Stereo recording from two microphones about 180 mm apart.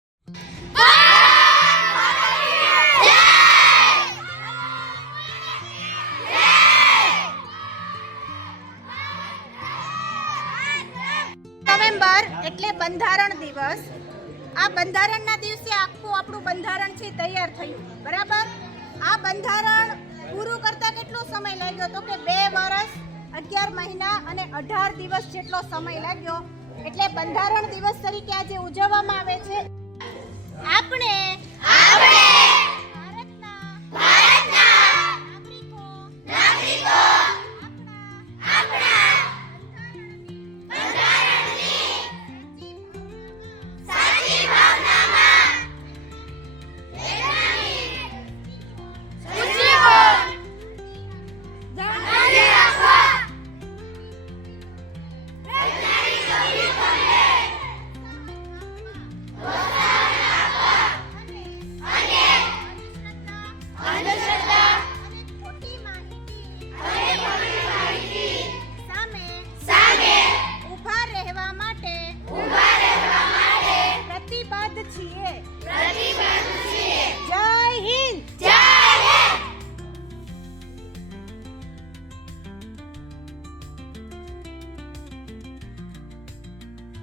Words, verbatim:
November એટલે બંધારણ દિવસ. આ બંધારણના દિવસે આખું આપણું બંધારણ છે તૈયાર થયું, બરાબર. આ બંધારણ પૂરું કરતા કેટલો સમય લાગ્યો? તો કે બે વર્ષ અગિયાર મહિના અને અઢાર દિવસ જેટલો સમય લાગ્યો. એટલે બંધારણ દિવસ તરીકે આજે ઉજવવામાં આવે છે. આપણે આપણે ભારતના ભારતના નાગરિકો નાગરિકો આપણા બંધારણની સાચી ભાવનામાં તેની સૂચિઓ જાળવી રાખવા છીએ પ્રતિબદ્ધ છીએ. જય હિન્દ. જય હિન્દ.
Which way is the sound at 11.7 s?
Centre (ahead or behind).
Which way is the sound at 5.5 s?
40° right (ahead or behind).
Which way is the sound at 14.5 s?
Centre (ahead or behind).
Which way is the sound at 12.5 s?
Centre (ahead or behind).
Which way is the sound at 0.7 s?
5° left (ahead or behind).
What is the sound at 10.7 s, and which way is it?
Music, 55° right (ahead or behind).